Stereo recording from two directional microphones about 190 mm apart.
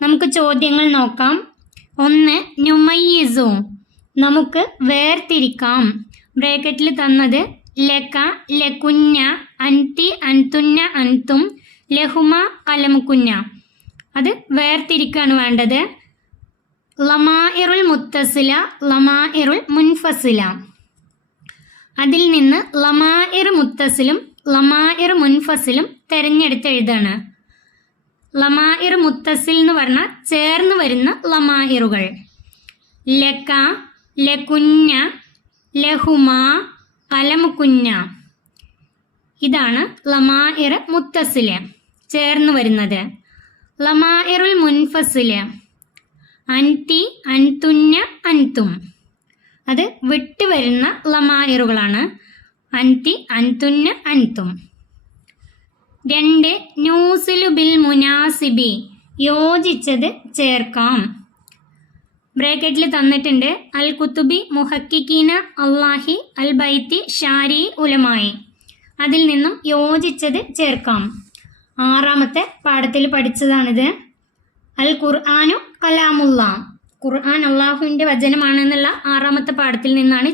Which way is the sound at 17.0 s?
50° left (ahead or behind).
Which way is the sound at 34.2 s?
55° left (ahead or behind).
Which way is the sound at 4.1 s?
30° left (ahead or behind).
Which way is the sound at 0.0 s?
40° left (ahead or behind).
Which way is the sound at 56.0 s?
50° left (ahead or behind).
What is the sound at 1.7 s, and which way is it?
A woman's voice, 50° left (ahead or behind).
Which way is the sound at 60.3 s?
40° left (ahead or behind).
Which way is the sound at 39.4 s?
50° left (ahead or behind).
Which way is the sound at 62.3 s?
50° left (ahead or behind).